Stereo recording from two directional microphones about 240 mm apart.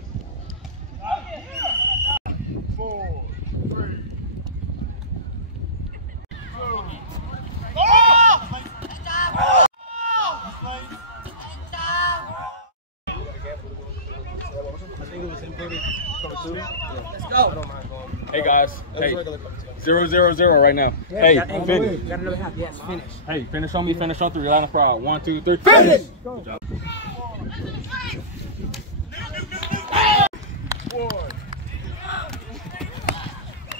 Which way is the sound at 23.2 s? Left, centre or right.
Centre.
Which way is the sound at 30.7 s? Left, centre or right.
Centre.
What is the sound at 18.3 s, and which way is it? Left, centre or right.
Speech, left.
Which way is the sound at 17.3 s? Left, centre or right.
Right.